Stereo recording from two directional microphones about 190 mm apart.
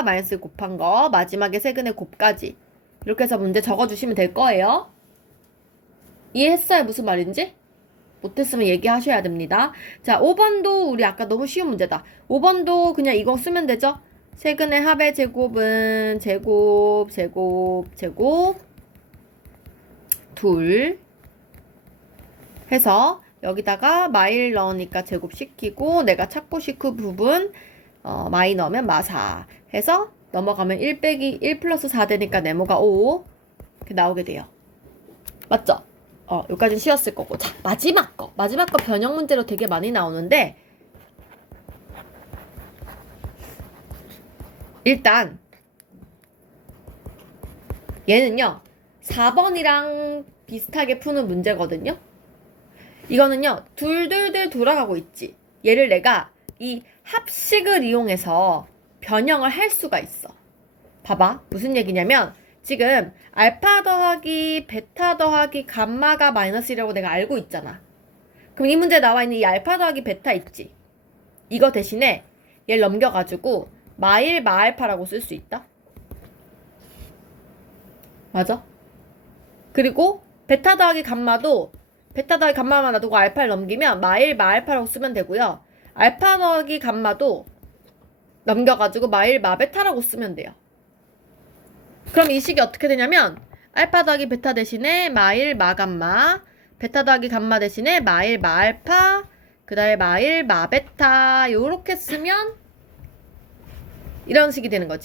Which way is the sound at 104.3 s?
70° right (ahead or behind).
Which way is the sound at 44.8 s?
40° right (ahead or behind).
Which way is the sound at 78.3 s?
45° right (ahead or behind).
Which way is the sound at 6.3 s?
45° right (ahead or behind).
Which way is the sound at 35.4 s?
40° right (ahead or behind).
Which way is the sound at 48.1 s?
45° right (ahead or behind).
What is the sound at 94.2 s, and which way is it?
A woman's voice, 35° right (ahead or behind).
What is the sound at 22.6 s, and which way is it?
A woman's voice, 40° right (ahead or behind).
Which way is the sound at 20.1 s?
40° right (ahead or behind).